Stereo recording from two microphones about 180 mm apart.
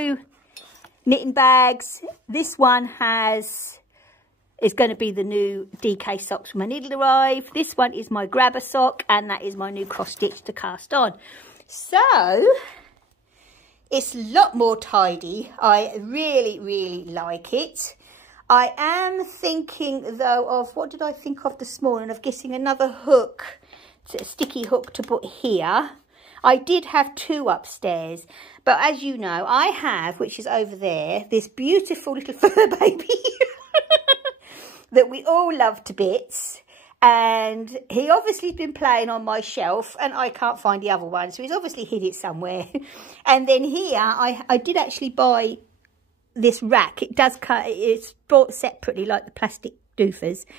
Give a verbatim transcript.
knitting bags. This one has is going to be the new D K socks when my needle arrive. This one is my grabber sock, and that is my new cross stitch to cast on. So it's a lot more tidy. I really, really like it. I am thinking though of, what did I think of this morning, of getting another hook, a sticky hook to put here. I did have two upstairs, but as you know, I have, which is over there, this beautiful little fur baby that we all love to bits. And he obviously has been playing on my shelf, and I can't find the other one, so he's obviously hid it somewhere. And then here, I, I did actually buy this rack. It does cut, it's bought separately like the plastic doofers.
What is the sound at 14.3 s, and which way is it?
A woman's voice, 5° right (ahead or behind).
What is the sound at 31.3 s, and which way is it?
A woman's voice, 10° right (ahead or behind).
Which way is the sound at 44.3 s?
10° right (ahead or behind).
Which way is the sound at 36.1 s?
10° right (ahead or behind).